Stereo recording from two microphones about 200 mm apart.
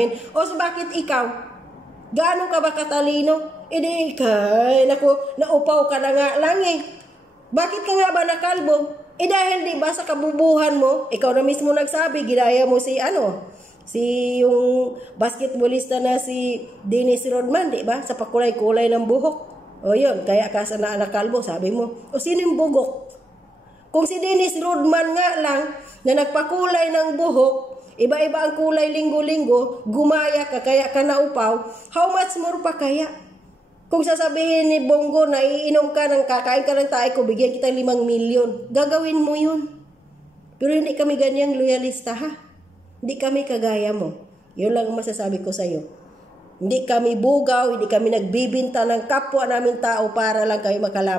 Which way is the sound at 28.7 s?
40° right (ahead or behind).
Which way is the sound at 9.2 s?
35° right (ahead or behind).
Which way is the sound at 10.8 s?
10° right (ahead or behind).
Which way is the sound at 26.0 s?
40° right (ahead or behind).